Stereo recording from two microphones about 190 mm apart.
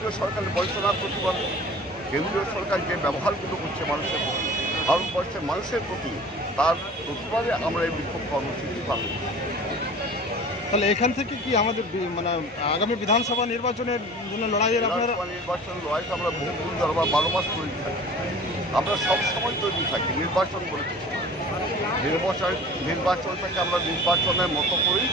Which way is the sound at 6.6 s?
5° left (ahead or behind).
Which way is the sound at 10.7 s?
35° left (ahead or behind).